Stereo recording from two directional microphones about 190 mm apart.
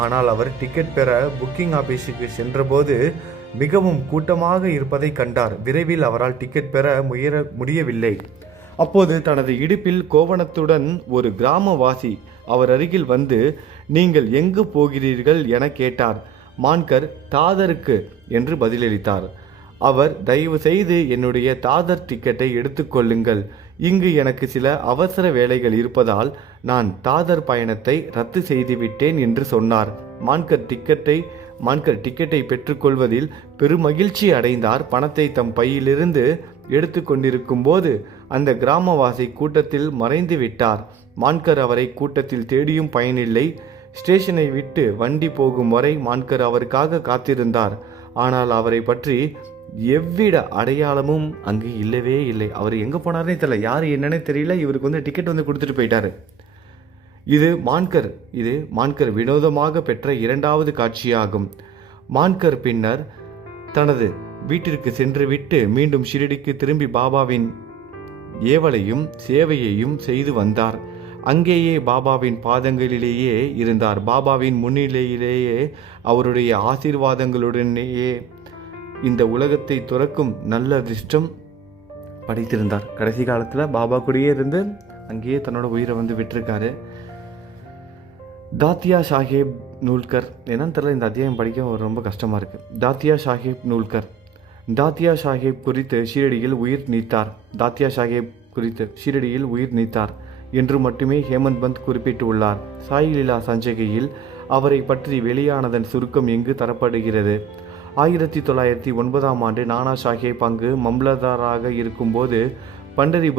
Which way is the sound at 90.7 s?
20° right (ahead or behind).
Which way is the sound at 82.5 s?
Centre (ahead or behind).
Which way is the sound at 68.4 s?
35° right (ahead or behind).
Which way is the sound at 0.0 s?
15° right (ahead or behind).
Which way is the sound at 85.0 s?
Centre (ahead or behind).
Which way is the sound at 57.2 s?
20° right (ahead or behind).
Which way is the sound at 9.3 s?
30° right (ahead or behind).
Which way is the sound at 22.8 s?
15° right (ahead or behind).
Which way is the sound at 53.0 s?
Centre (ahead or behind).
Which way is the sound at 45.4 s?
20° right (ahead or behind).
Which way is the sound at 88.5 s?
25° right (ahead or behind).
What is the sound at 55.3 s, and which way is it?
Speech, 30° right (ahead or behind).